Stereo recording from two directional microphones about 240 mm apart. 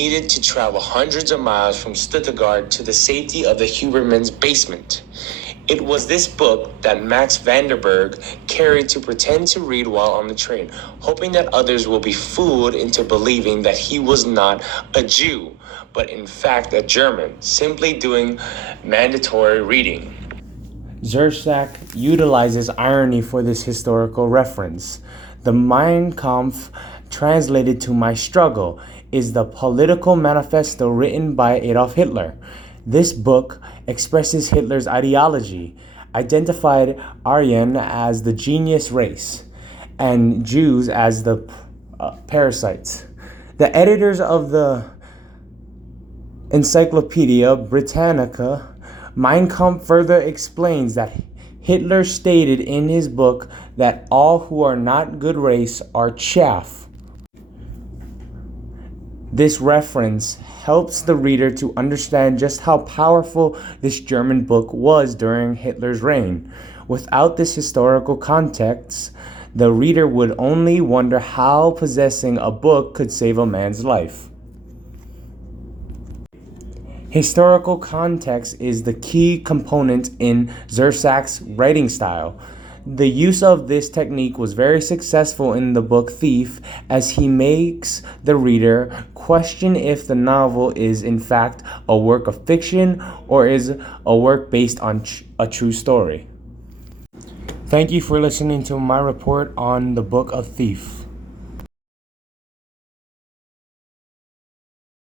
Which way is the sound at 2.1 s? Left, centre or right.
Right.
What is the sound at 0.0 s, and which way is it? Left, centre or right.
Speech, right.